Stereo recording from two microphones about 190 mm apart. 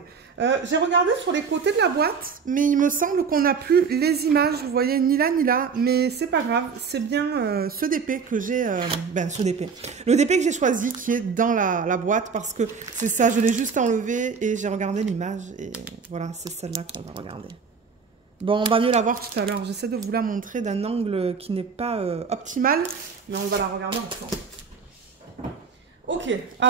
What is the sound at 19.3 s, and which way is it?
Speech, 60° right (ahead or behind).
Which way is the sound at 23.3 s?
70° right (ahead or behind).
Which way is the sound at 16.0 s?
35° right (ahead or behind).